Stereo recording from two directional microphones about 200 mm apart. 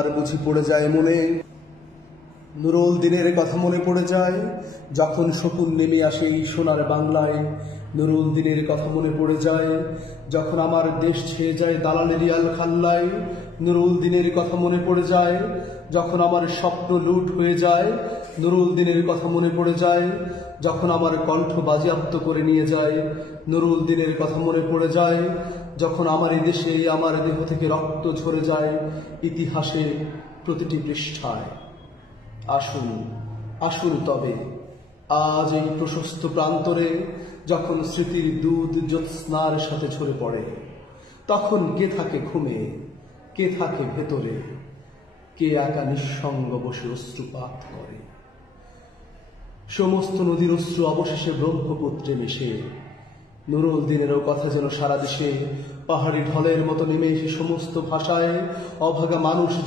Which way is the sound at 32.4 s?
25° left (ahead or behind).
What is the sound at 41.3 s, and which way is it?
A man's voice, 20° left (ahead or behind).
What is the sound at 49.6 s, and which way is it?
A man's voice, 20° left (ahead or behind).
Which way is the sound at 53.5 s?
20° left (ahead or behind).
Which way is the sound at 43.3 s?
20° left (ahead or behind).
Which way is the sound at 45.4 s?
20° left (ahead or behind).